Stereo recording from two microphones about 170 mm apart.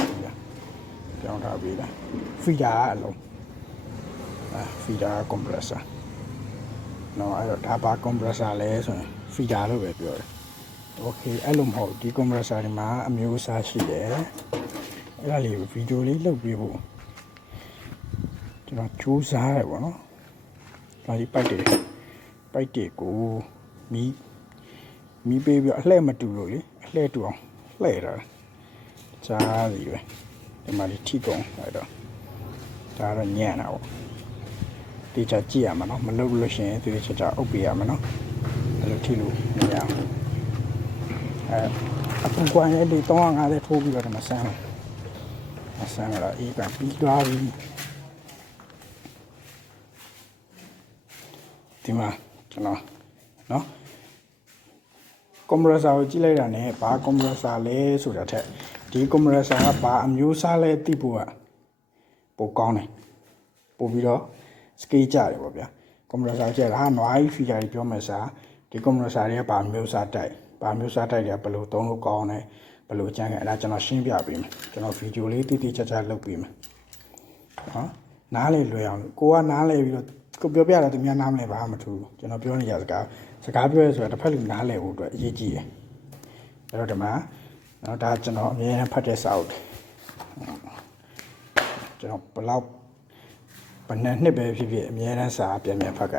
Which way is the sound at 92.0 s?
5° left (ahead or behind).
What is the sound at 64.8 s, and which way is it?
Speech, 10° left (ahead or behind).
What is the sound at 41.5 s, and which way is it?
Speech, 5° left (ahead or behind).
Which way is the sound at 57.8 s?
10° left (ahead or behind).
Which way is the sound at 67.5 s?
10° left (ahead or behind).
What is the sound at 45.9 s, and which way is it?
Speech, centre (ahead or behind).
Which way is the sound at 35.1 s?
5° left (ahead or behind).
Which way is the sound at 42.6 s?
25° left (ahead or behind).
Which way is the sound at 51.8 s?
5° left (ahead or behind).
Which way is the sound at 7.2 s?
15° left (ahead or behind).